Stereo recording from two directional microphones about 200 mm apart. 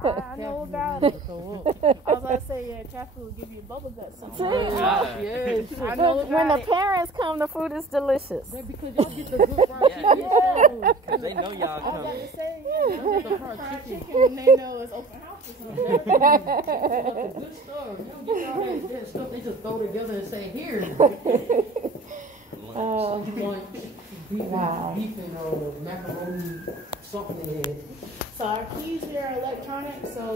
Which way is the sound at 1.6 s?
35° right (ahead or behind).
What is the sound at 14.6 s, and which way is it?
Speech, 15° right (ahead or behind).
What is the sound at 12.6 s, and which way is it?
Speech, 50° right (ahead or behind).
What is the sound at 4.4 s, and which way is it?
Speech, 20° right (ahead or behind).